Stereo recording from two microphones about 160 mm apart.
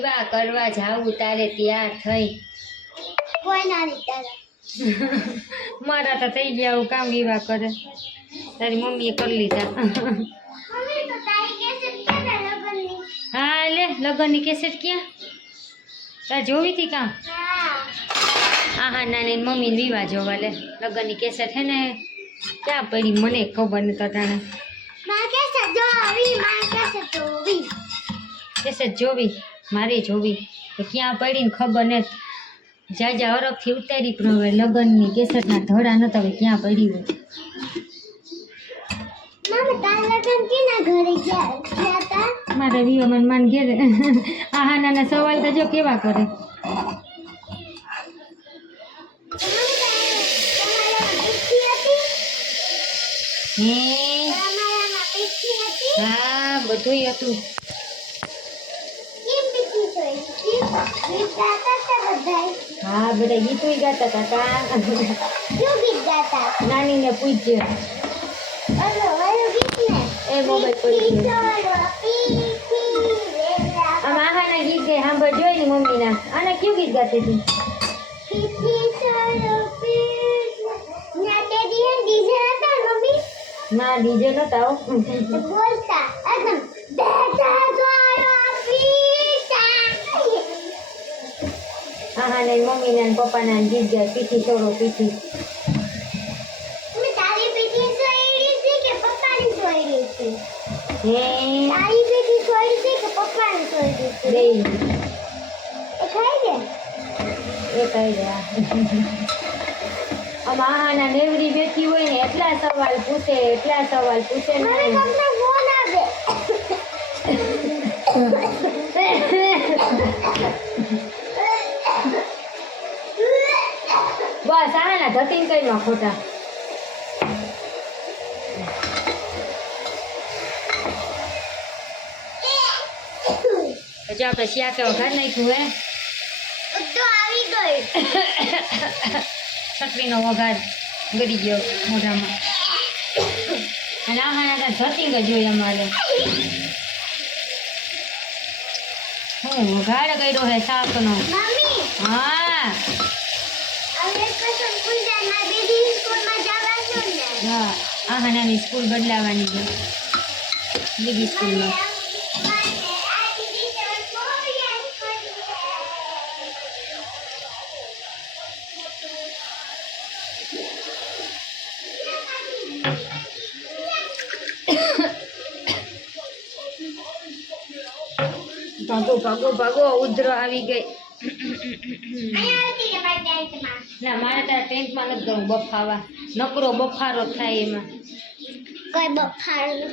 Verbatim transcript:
સેવા કરવા જાવું તારે તૈયાર થઈ કોઈ ના મારા તો થઈ ગયા હું કામ વિવાહ કરે તારી મમ્મીએ કરી લીધા હા લે લગનની કેસેટ ક્યાં તાર જોવી હતી કામ હા હા નાની મમ્મીને વિવાહ જોવા લે લગનની કેસેટ હે ને ક્યાં પડી મને ખબર નથી અટાણે કેસેટ જોવી મારે જોવી તો ક્યાં પડી ને ખબર નથી જાજા અરગથી ઉતારી પણ હવે લગનની કેસેટના ધડા નતા હવે ક્યાં પડી હોય મારા વિવાહ માન ઘેરે આ હા નાના સવાલ તો જો કેવા કરે હે હા બધું હતું હા બધા ગીતો ગાતા કાકા નાની ને પૂછજે એ મોબાઈલ પડી આમ આહાના ગીત ગાય સાંભળ જોઈ ને મમ્મીના આને કયું ગીત ગાતી હતી ના ડીજે નતા બોલતા હા ને મમ્મી ને પપ્પા ના ગીત ગાય પીઠી છોડો પીઠી મહાના નેવડી બેઠી હોય ને એટલા સવાલ પૂછે એટલા સવાલ પૂછે ને બસ આના ધતીન કઈ માં ખોટા જો આપણે શિયા કે વઘાર નાખ્યું હે તો આવી ગઈ છકરીનો વઘાર ગળી ગયો મોઢામાં અને આ હા ધતિંગ જ હોય અમારે હું વઘાર કર્યો હે શાકનો હા હા આ નાની સ્કૂલ બદલાવાની છે બીજી સ્કૂલમાં ભાગો ભાગો ભાગો ઉધરો આવી ગઈ ના મારે તારા ટેન્ટમાં નથી ગયું બફાવા નકરો બફારો થાય એમાં કઈ બફારો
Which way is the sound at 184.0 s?
40° left (ahead or behind).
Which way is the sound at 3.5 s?
10° left (ahead or behind).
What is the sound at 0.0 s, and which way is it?
Speech, 25° left (ahead or behind).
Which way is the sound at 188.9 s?
70° right (ahead or behind).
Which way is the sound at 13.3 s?
Centre (ahead or behind).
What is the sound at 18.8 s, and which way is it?
A woman's voice, centre (ahead or behind).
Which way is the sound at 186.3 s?
15° left (ahead or behind).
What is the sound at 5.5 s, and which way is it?
A woman's voice, 15° left (ahead or behind).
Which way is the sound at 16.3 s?
10° left (ahead or behind).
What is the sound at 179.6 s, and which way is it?
Speech, 10° left (ahead or behind).